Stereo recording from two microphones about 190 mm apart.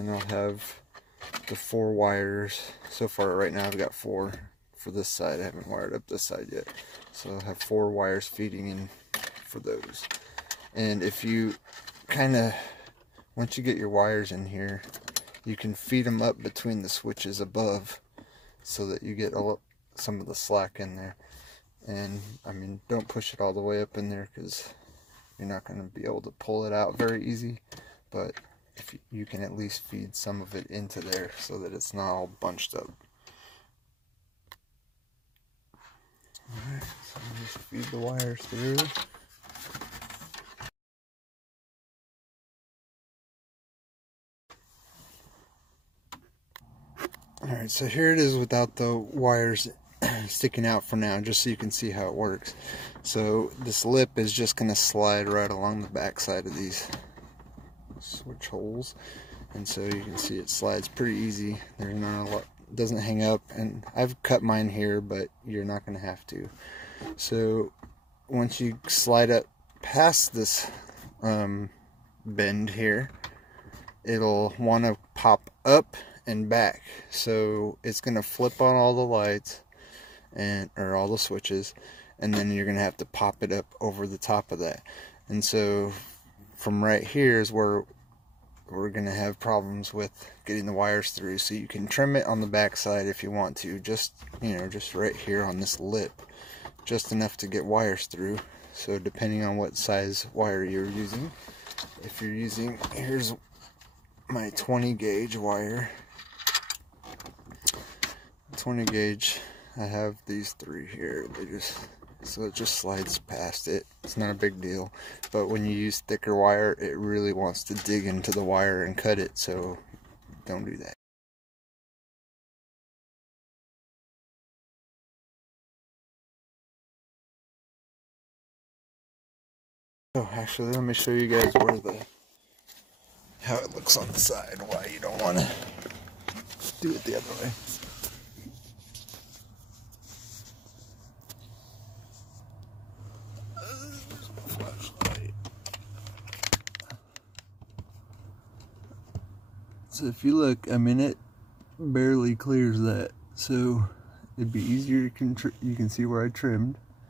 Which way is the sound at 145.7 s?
40° left (ahead or behind).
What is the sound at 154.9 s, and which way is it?
Speech, 20° left (ahead or behind).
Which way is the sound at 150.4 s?
15° left (ahead or behind).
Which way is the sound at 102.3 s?
50° left (ahead or behind).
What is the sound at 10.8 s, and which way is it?
Speech, 65° left (ahead or behind).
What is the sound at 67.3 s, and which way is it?
Speech, 50° left (ahead or behind).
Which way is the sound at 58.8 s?
50° left (ahead or behind).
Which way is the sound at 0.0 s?
60° left (ahead or behind).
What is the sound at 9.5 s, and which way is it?
Speech, 45° left (ahead or behind).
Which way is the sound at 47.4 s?
40° left (ahead or behind).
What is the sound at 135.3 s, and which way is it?
Speech, 30° left (ahead or behind).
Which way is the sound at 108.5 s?
50° left (ahead or behind).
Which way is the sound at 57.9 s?
50° left (ahead or behind).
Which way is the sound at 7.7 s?
60° left (ahead or behind).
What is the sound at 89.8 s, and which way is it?
Speech, 50° left (ahead or behind).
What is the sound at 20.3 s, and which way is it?
Speech, 65° left (ahead or behind).